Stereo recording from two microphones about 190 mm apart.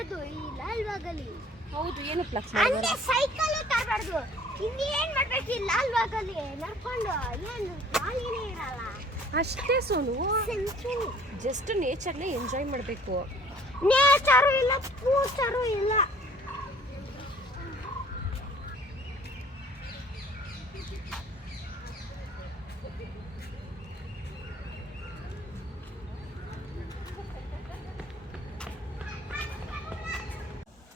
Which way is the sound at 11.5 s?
40° right (ahead or behind).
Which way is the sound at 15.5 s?
15° left (ahead or behind).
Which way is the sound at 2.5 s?
Centre (ahead or behind).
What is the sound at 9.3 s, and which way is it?
Speech, 60° right (ahead or behind).